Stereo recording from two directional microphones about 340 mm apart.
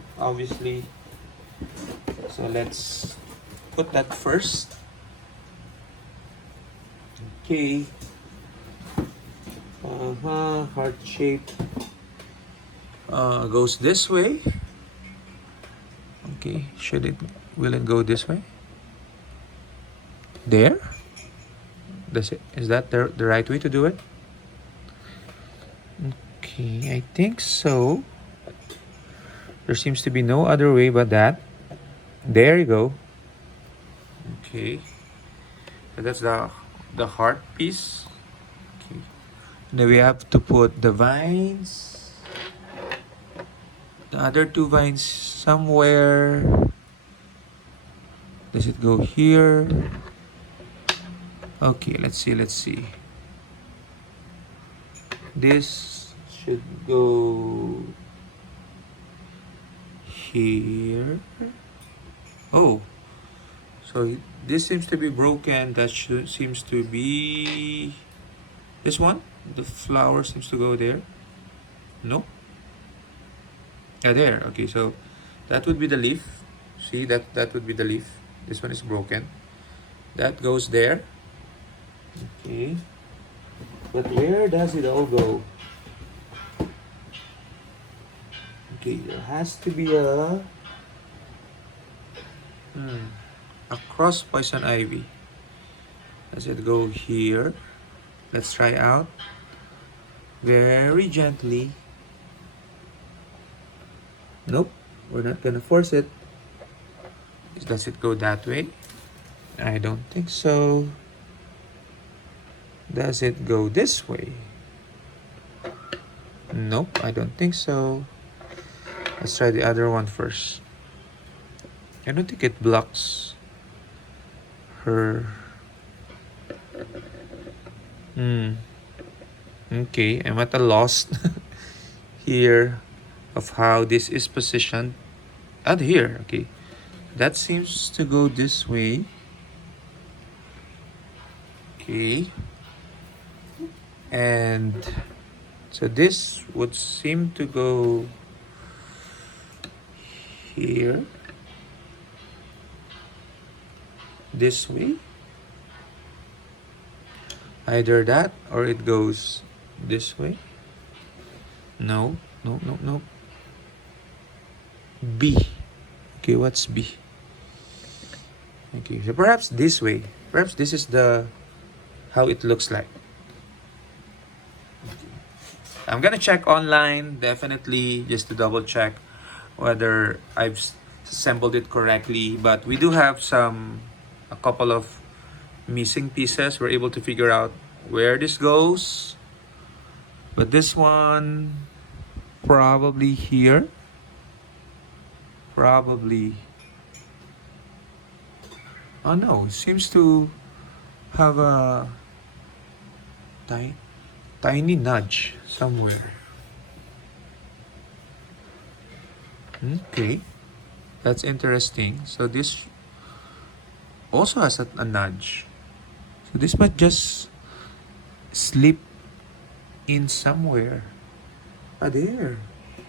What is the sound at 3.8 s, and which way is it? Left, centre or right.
Speech, centre.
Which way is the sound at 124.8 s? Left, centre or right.
Centre.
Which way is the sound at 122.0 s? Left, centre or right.
Centre.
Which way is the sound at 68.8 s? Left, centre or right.
Right.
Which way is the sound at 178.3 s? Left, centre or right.
Centre.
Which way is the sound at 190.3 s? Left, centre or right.
Right.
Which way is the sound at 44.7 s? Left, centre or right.
Right.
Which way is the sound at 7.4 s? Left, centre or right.
Right.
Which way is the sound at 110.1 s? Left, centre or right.
Centre.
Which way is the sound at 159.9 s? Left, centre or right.
Right.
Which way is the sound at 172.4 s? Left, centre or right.
Centre.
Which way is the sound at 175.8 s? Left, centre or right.
Centre.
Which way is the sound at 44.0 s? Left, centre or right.
Centre.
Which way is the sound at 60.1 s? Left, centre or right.
Right.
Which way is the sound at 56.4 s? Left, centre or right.
Right.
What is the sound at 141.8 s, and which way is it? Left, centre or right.
Speech, centre.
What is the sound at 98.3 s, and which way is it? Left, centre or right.
Speech, right.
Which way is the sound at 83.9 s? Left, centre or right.
Right.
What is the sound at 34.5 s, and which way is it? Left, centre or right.
Speech, centre.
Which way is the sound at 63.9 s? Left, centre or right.
Centre.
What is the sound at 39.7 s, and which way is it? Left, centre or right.
Speech, centre.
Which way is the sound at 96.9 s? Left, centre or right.
Centre.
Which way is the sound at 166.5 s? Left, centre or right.
Centre.